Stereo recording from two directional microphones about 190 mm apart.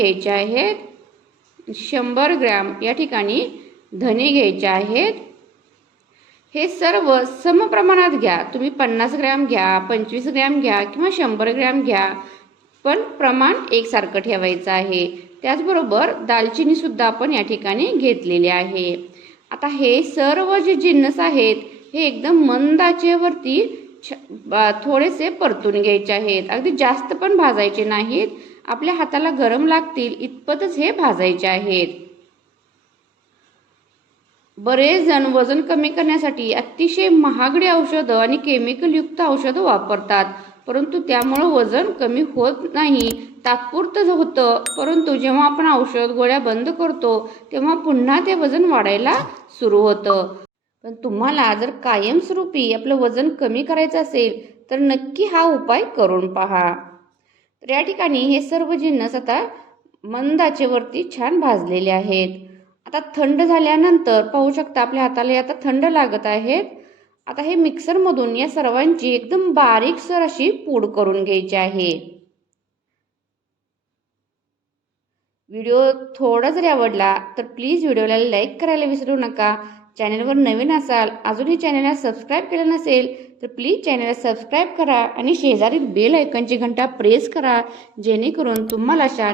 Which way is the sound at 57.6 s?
15° right (ahead or behind).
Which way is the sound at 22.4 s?
10° right (ahead or behind).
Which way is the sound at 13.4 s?
15° right (ahead or behind).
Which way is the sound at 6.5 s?
10° right (ahead or behind).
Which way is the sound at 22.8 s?
15° right (ahead or behind).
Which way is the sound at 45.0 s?
10° right (ahead or behind).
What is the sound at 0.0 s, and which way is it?
A woman's voice, 15° right (ahead or behind).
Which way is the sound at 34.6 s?
15° right (ahead or behind).